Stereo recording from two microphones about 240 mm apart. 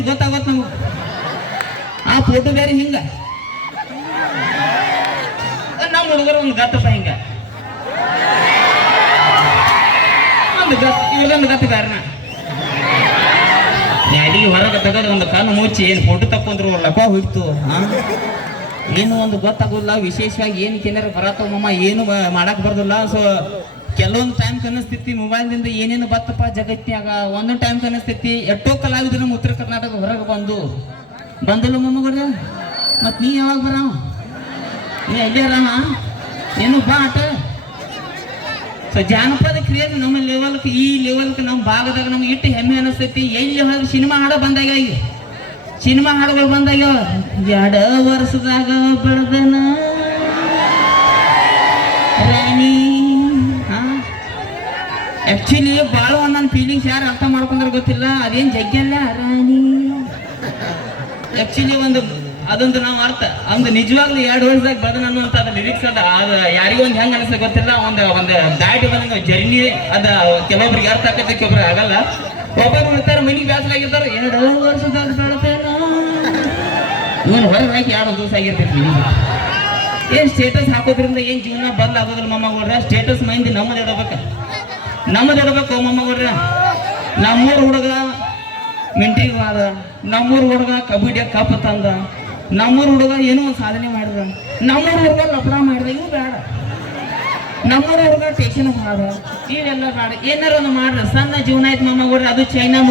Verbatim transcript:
ಗೊತ್ತಾಗತ್ ನಮಗ ಆ ಫೋಟೋ ಬೇರೆ ಹಿಂಗ ನಮ್ಮ ಹುಡುಗರು ಒಂದು ಗತ್ತಪ್ಪ ಹಿಂಗ ಒಂದು ಗತ್ ಇವ್ರದೊಂದು ಗತ್ತ ಬೇರೆನ ಅಲ್ಲಿಗೆ ಹೊರಗೆ ತೆಗೆದು ಒಂದು ಕಣ್ಣು ಮುಚ್ಚಿ ಏನು ಫೋಟೋ ತಕ್ಕೊಂಡ್ರು ಲಪ ಹೋಯ್ತು ಏನು ಒಂದು ಗೊತ್ತಾಗೋದಿಲ್ಲ. ವಿಶೇಷವಾಗಿ ಏನು ಕೇಂದ್ರ ಬರತ್ತವಮ್ಮ ಏನು ಮಾಡಕ್ ಬರೋದಿಲ್ಲ. ಸೊ ಕೆಲವೊಂದು ಟೈಮ್ ಕನಿಸ್ತೈತಿ ಮೊಬೈಲ್ದಿಂದ ಏನೇನು ಬತ್ತಪ್ಪ ಜಗತ್ತಿನಾಗ. ಒಂದೊಂದು ಟೈಮ್ ಕನಿಸ್ತೈತಿ ಎಷ್ಟೋ ಕಲಾವಿದ್ರು ನಮ್ಮ ಉತ್ತರ ಕರ್ನಾಟಕ ಹೊರಗೆ ಬಂದು ಬಂದಿಲ್ಲ ಮೊಮ್ಮಗಳು. ಮತ್ತು ನೀ ಯಾವಾಗ ಬರಾವ ನೀ ಎಲ್ಲಿ ಅರಾಮ ಏನು ಬಾ ಆಟ. ಸೊ ಜಾನಪದ ಕ್ರಿಯೆಗೆ ನಮ್ಮ ಲೆವೆಲ್ಗೆ ಈ ಲೆವೆಲ್ಗೆ ನಮ್ಮ ಭಾಗದಾಗ ನಮ್ಗೆ ಇಟ್ಟು ಹೆಮ್ಮೆ ಅನಿಸ್ತೈತಿ. ಎಲ್ಲಿ ಹೋಗಿ ಸಿನಿಮಾ ಹಾಡೋ ಬಂದಾಗ ಈಗ ಸಿನಿಮಾ ಹಾಡುಗಳು ಬಂದಾಗ ಎರಡ ವರ್ಷದಾಗ ಬೆಳೆದನ ರಾಣಿ. ಆಕ್ಚುಲಿ ಭಾಳ ನನ್ನ ಫೀಲಿಂಗ್ಸ್ ಯಾರು ಅರ್ಥ ಮಾಡ್ಕೊಂಡ್ರೆ ಗೊತ್ತಿಲ್ಲ. ಅದೇನು ಜಗ್ಗಲ್ಲ ರಾಣಿ ಆಕ್ಚುಲಿ ಒಂದು ಅದೊಂದು ನಾವು ಅರ್ಥ ಒಂದು ನಿಜವಾಗ್ಲೂ ಎರಡು ವರ್ಷದಾಗ ಬೆಳೆದ ಅನ್ನುವಂಥ ಅದು ಲಿರಿಕ್ಸ್ ಅದ. ಅದು ಯಾರಿಗೂ ಒಂದು ಹೆಂಗೆ ಅನಿಸ್ತದೆ ಗೊತ್ತಿಲ್ಲ. ಒಂದು ಒಂದು ದಾಟಿ ಬಂದಂಗೆ ಜರ್ನಿ ಅದ. ಕೆಲವೊಬ್ರಿಗೆ ಅರ್ಥ ಆಕತ್ತೆ, ಕೆಲವೊಬ್ರಿಗೆ ಆಗಲ್ಲ. ಒಬ್ಬರು ಇರ್ತಾರೆ ಮನೆಗೆ ಬ್ಯಾಸರಾಗಿರ್ತಾರೆ. ಎರಡು ವರ್ಷದಾಗ ಬೆಳೆದೇನೋ ಇವನು ಹೊರಗೆ ಹಾಕಿ ಎರಡು ದಿವಸ ಆಗಿರ್ತೈತಿ. ಏನು ಸ್ಟೇಟಸ್ ಹಾಕೋದ್ರಿಂದ ಏನು ಜೀವನ ಬದಲಾಗೋದಿಲ್ಲ ಮೊಮ್ಮಗಳ್ರ. ಸ್ಟೇಟಸ್ ಮೈಂದಿ ನಮ್ಮದು ಇಡಬೇಕು ನಮ್ಮದು ಇಡಬೇಕು ಮೊಮ್ಮಗಳ್ರ. ನಮ್ಮೂರು ಹುಡುಗ ಮಿಂಟ್ರಿಗೆ ಆದ, ನಮ್ಮೂರು ಹುಡುಗ ಕಬಡ್ಡಿಯ ಕಪ್ ತಂದ, ನಮ್ಮೂರು ಹುಡುಗ ಏನೋ ಒಂದು ಸಾಧನೆ ಮಾಡಿದ, ನಮ್ಮೂರು ಹುಡುಗ ಲಪಡ ಮಾಡಿದ. ಇವು ಬೇಡ. ನಮ್ಮೂರು ಹುಡುಗ ಟೇಷನ್ ಮಾಡ, ಇವೆಲ್ಲ ಬೇಡ. ಏನಾರ ಒಂದು ಮಾಡ್ರಿ. ಸಣ್ಣ ಜೀವನ ಆಯ್ತು ಮೊಮ್ಮಗಳ್ರ. ಅದು ಚೈನಾ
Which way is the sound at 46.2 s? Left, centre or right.
Left.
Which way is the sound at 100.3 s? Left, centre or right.
Left.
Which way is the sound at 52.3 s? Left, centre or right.
Left.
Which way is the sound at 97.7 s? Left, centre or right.
Left.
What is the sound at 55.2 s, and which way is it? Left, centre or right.
A man's voice, left.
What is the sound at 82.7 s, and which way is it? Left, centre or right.
A man's voice, left.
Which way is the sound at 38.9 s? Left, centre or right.
Left.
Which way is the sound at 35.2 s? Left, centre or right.
Left.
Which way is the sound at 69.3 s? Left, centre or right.
Left.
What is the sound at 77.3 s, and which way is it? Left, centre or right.
A man's voice, left.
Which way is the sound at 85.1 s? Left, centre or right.
Left.